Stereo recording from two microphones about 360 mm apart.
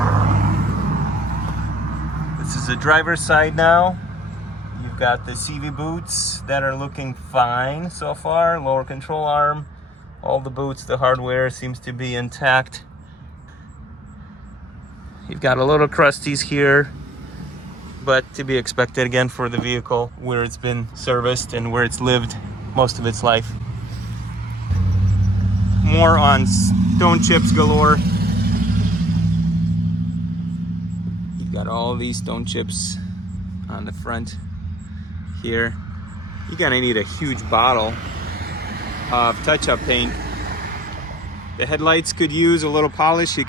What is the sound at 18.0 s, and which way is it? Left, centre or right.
Speech, centre.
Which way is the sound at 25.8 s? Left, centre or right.
Centre.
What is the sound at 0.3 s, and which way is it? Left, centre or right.
Vehicle, right.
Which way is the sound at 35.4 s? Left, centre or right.
Centre.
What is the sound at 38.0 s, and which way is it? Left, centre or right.
Vehicle, right.